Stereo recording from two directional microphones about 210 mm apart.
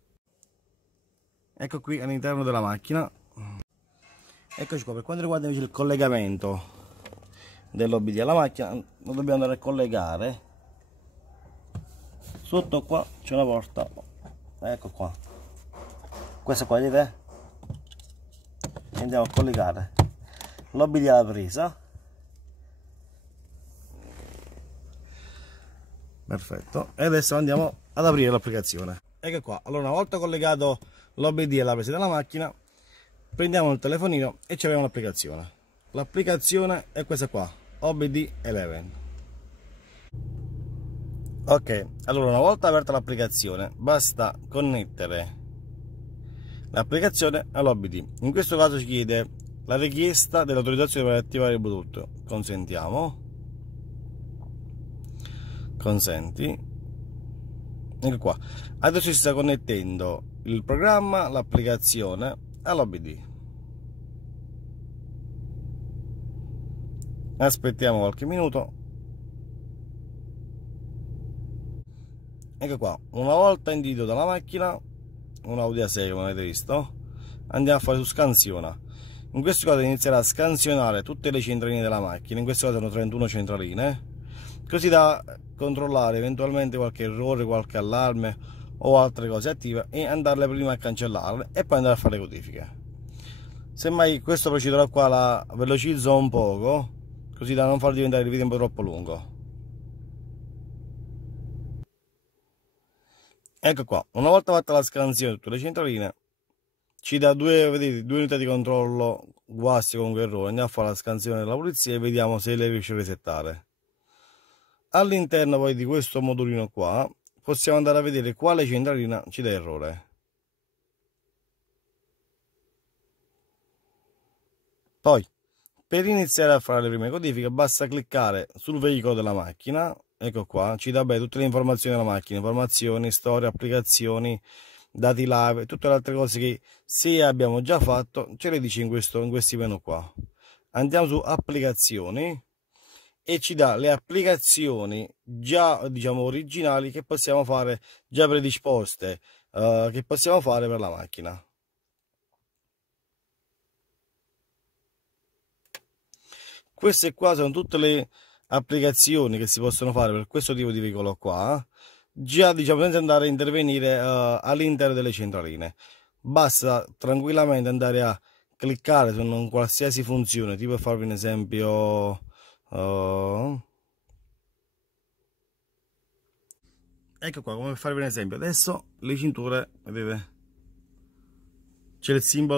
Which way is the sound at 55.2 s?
30° left (ahead or behind).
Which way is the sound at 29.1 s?
15° left (ahead or behind).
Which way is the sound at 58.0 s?
25° left (ahead or behind).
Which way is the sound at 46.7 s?
20° left (ahead or behind).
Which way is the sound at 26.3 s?
15° right (ahead or behind).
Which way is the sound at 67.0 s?
25° left (ahead or behind).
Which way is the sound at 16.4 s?
10° right (ahead or behind).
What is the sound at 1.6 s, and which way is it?
Speech, 10° right (ahead or behind).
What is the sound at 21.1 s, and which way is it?
Speech, 15° right (ahead or behind).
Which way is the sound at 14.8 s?
Centre (ahead or behind).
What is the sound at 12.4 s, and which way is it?
Speech, 30° right (ahead or behind).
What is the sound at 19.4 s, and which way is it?
Speech, 5° right (ahead or behind).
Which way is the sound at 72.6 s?
30° left (ahead or behind).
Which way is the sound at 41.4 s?
15° left (ahead or behind).